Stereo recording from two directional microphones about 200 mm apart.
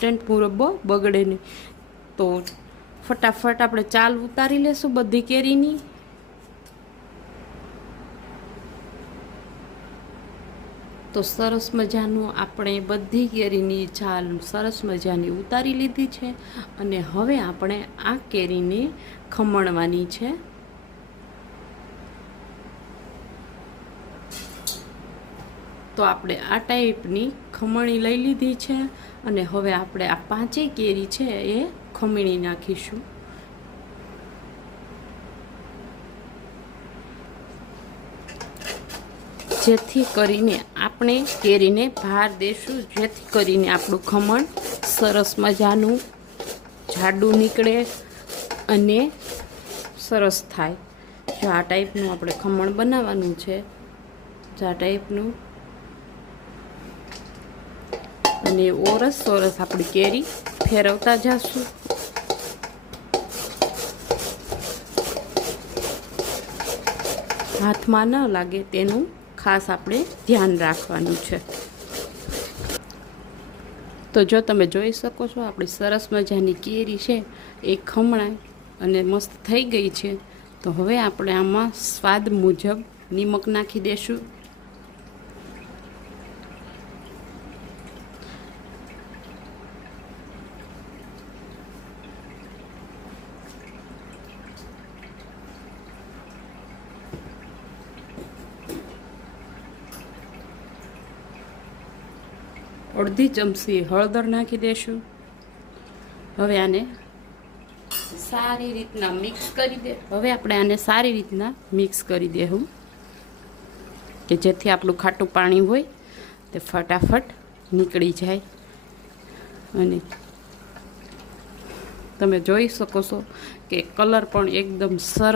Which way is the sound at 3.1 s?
55° left (ahead or behind).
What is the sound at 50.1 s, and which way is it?
Speech, 50° left (ahead or behind).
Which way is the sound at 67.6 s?
50° left (ahead or behind).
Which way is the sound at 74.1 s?
50° left (ahead or behind).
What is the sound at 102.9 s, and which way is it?
Speech, 55° left (ahead or behind).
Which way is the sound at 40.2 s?
55° left (ahead or behind).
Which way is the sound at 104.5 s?
55° left (ahead or behind).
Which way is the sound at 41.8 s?
55° left (ahead or behind).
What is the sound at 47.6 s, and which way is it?
Speech, 50° left (ahead or behind).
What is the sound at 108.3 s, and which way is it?
A woman's voice, 40° left (ahead or behind).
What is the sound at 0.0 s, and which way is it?
A woman's voice, 55° left (ahead or behind).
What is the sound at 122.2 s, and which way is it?
A woman's voice, 55° left (ahead or behind).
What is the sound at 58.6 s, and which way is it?
Speech, 50° left (ahead or behind).